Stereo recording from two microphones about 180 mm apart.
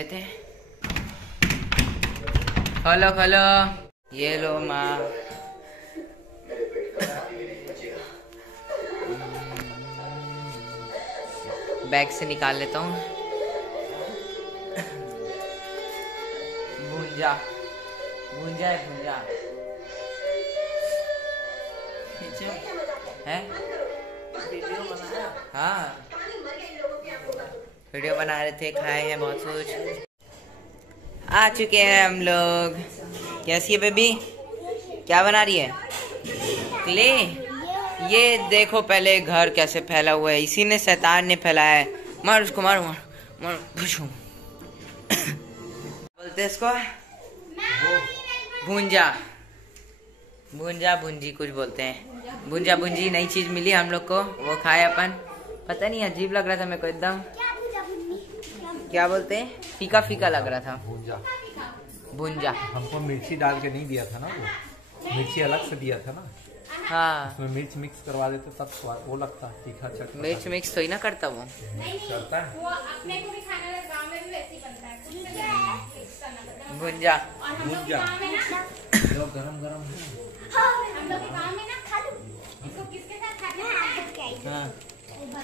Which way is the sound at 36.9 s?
5° right (ahead or behind).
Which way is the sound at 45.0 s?
10° left (ahead or behind).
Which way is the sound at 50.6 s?
25° left (ahead or behind).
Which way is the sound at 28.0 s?
5° left (ahead or behind).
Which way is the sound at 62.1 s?
Centre (ahead or behind).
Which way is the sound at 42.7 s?
5° left (ahead or behind).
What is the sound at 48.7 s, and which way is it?
A woman's voice, 5° left (ahead or behind).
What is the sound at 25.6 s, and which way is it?
Speech, 20° right (ahead or behind).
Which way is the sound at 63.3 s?
55° left (ahead or behind).